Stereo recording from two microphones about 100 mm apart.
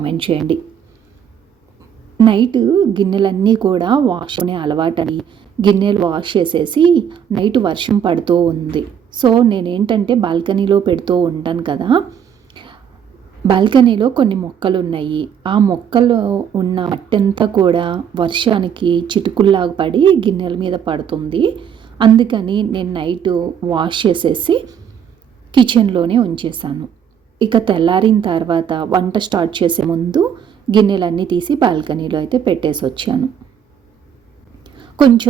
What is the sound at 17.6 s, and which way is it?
Speech, 55° right (ahead or behind).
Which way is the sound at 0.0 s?
60° right (ahead or behind).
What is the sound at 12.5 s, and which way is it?
Whispering, 50° right (ahead or behind).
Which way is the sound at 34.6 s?
55° right (ahead or behind).